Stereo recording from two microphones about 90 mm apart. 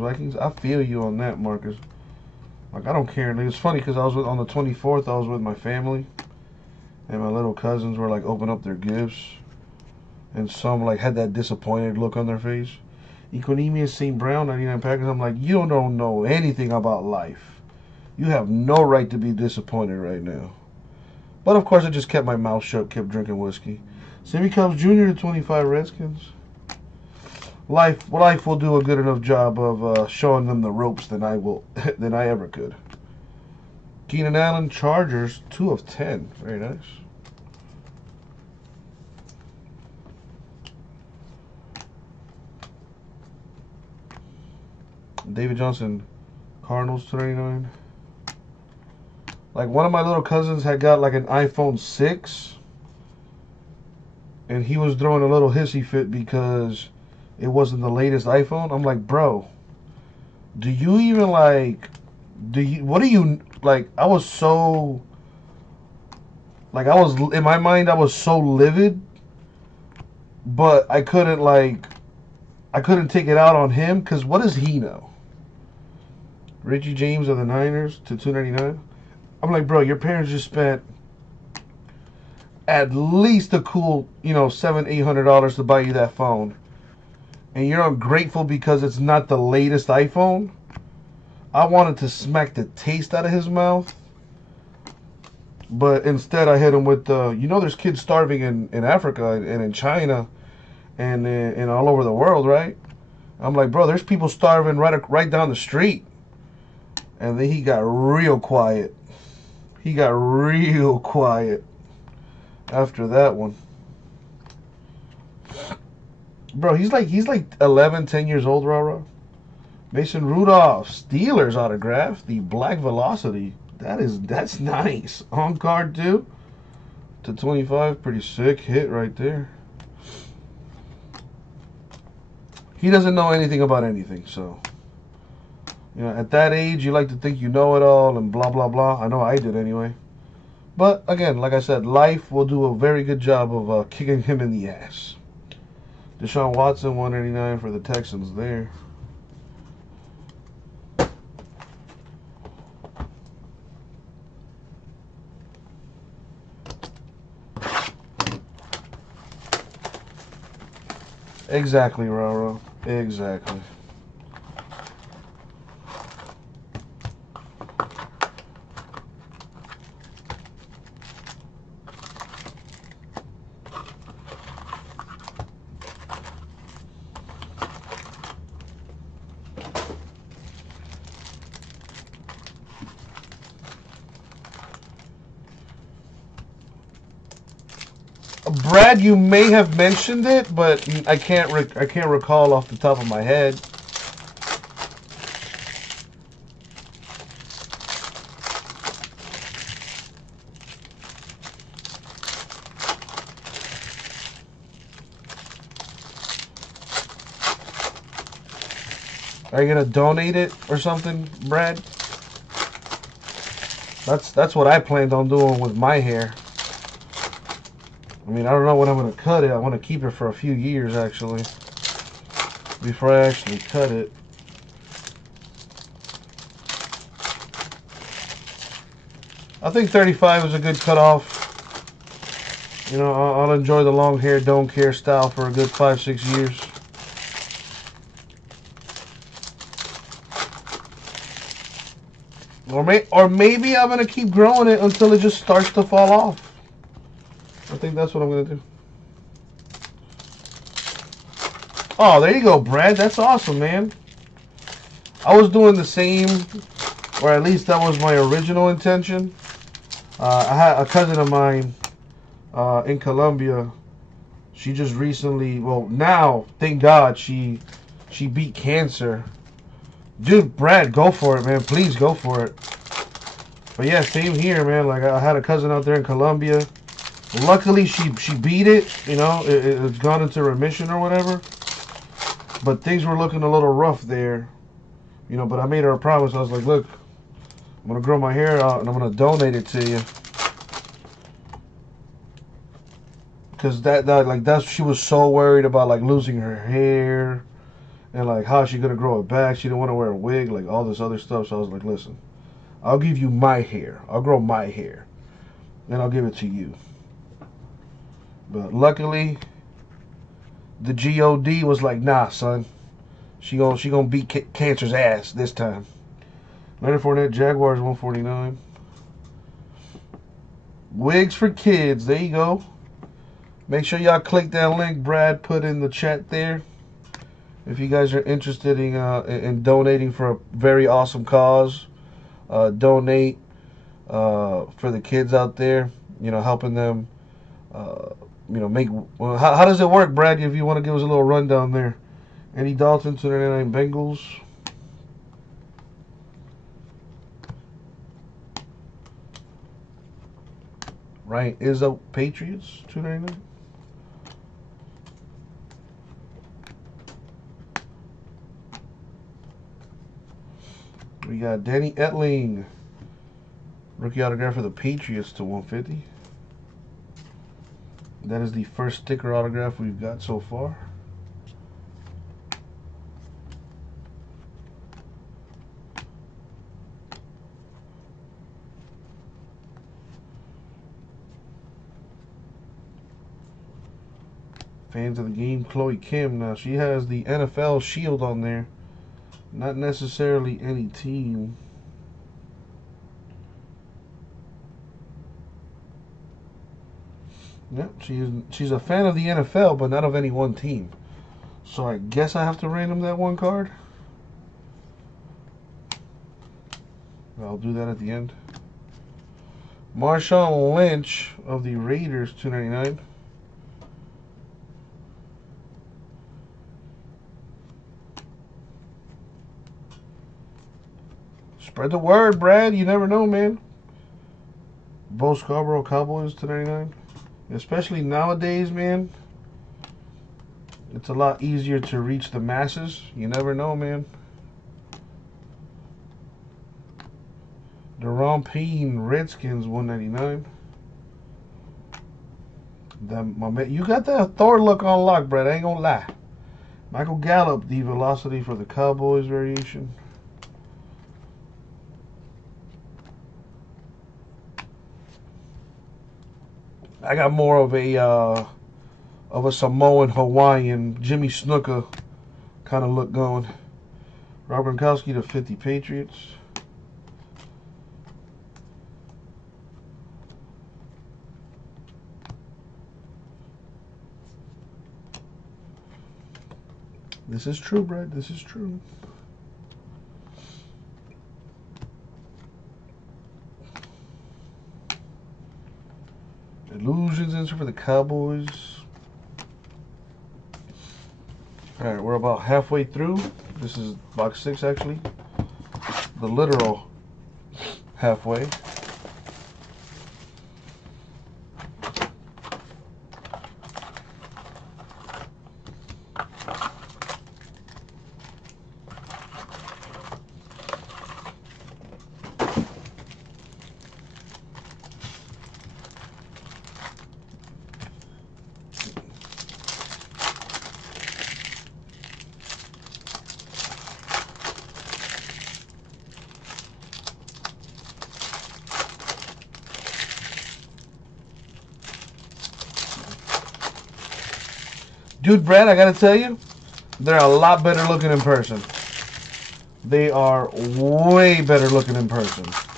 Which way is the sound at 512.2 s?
Centre (ahead or behind).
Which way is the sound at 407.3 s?
5° right (ahead or behind).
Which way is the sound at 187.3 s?
10° left (ahead or behind).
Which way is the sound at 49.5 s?
15° right (ahead or behind).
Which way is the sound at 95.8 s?
10° right (ahead or behind).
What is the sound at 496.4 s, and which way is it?
Speech, centre (ahead or behind).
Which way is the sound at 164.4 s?
15° left (ahead or behind).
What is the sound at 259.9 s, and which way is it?
Speech, 5° left (ahead or behind).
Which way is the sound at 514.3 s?
15° left (ahead or behind).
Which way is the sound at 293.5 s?
5° right (ahead or behind).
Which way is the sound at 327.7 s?
10° right (ahead or behind).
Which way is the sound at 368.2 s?
5° right (ahead or behind).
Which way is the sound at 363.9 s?
10° right (ahead or behind).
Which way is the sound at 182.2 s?
20° left (ahead or behind).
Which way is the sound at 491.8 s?
20° right (ahead or behind).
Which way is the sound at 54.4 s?
5° right (ahead or behind).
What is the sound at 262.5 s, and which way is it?
Speech, centre (ahead or behind).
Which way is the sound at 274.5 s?
Centre (ahead or behind).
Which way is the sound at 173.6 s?
Centre (ahead or behind).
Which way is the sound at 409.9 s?
10° right (ahead or behind).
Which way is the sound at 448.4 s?
Centre (ahead or behind).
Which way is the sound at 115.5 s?
10° right (ahead or behind).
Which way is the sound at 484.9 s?
25° left (ahead or behind).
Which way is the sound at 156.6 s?
5° right (ahead or behind).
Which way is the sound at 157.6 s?
10° left (ahead or behind).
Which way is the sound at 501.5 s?
5° left (ahead or behind).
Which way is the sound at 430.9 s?
5° right (ahead or behind).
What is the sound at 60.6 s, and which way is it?
A man's voice, 5° right (ahead or behind).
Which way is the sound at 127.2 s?
10° right (ahead or behind).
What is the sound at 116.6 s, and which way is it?
Speech, 5° right (ahead or behind).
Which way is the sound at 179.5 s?
Centre (ahead or behind).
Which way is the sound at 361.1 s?
5° right (ahead or behind).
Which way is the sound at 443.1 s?
5° right (ahead or behind).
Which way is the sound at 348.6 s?
30° left (ahead or behind).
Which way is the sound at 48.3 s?
25° left (ahead or behind).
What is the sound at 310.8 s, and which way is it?
Speech, 10° right (ahead or behind).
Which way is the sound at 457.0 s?
5° right (ahead or behind).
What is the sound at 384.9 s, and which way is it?
Speech, 5° right (ahead or behind).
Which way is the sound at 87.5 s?
5° right (ahead or behind).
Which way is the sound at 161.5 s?
10° right (ahead or behind).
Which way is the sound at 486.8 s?
5° right (ahead or behind).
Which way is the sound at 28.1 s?
5° right (ahead or behind).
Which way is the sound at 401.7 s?
5° right (ahead or behind).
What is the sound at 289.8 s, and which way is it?
Typewriter, 5° left (ahead or behind).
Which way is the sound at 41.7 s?
25° left (ahead or behind).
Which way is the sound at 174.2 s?
5° left (ahead or behind).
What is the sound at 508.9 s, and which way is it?
Sewing machine, 10° left (ahead or behind).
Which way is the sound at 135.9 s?
5° right (ahead or behind).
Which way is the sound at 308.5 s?
5° right (ahead or behind).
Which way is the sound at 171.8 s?
10° left (ahead or behind).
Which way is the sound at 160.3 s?
10° left (ahead or behind).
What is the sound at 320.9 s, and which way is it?
Speech, 5° right (ahead or behind).